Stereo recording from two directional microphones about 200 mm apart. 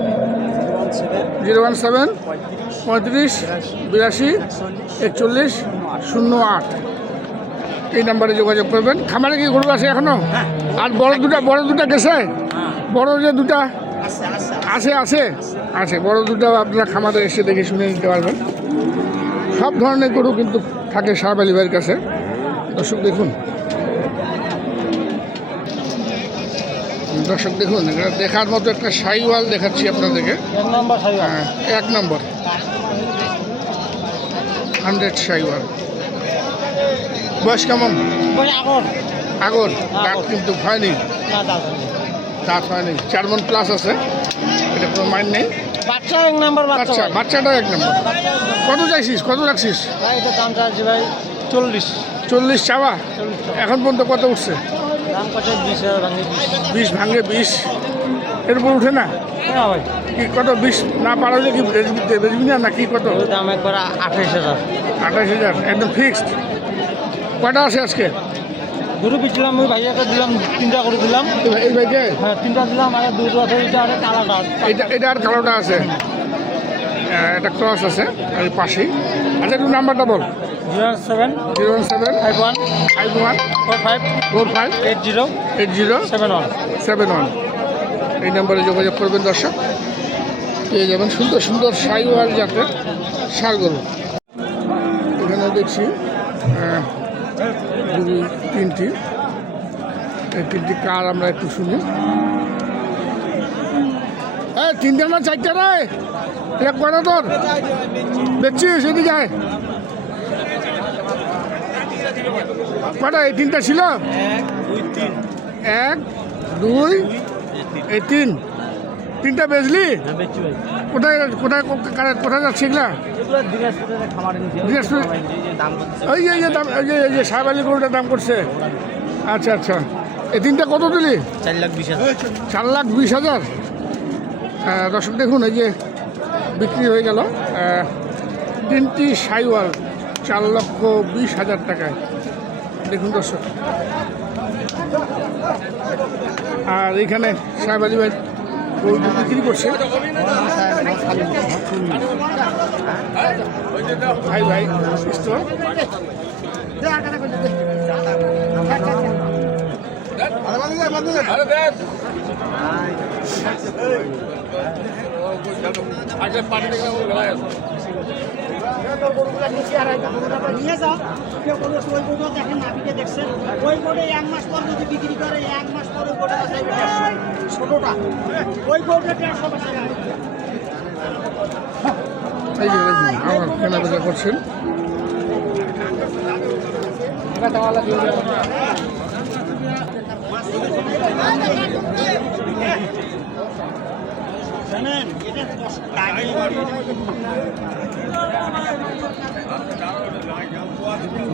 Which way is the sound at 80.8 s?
5° left (ahead or behind).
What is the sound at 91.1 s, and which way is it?
Speech, 25° right (ahead or behind).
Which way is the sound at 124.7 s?
10° right (ahead or behind).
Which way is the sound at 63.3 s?
5° left (ahead or behind).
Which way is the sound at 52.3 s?
10° right (ahead or behind).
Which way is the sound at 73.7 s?
20° left (ahead or behind).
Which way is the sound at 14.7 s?
10° right (ahead or behind).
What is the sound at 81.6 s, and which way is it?
A man's voice, 5° right (ahead or behind).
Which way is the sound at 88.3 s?
10° right (ahead or behind).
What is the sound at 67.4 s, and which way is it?
Speech, 5° right (ahead or behind).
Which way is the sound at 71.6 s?
20° right (ahead or behind).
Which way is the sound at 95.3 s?
20° right (ahead or behind).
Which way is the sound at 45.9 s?
25° left (ahead or behind).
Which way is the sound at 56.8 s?
10° right (ahead or behind).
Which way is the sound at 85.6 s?
10° right (ahead or behind).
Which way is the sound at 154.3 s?
10° right (ahead or behind).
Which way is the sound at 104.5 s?
25° right (ahead or behind).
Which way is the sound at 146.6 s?
15° right (ahead or behind).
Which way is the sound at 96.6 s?
15° right (ahead or behind).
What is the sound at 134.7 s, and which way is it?
Speech, 10° right (ahead or behind).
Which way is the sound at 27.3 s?
5° left (ahead or behind).